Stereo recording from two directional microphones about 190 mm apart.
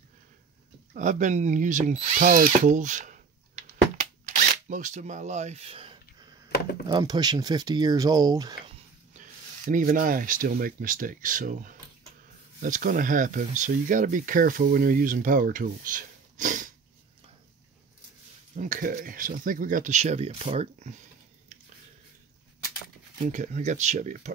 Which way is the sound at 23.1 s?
40° right (ahead or behind).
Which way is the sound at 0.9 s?
40° right (ahead or behind).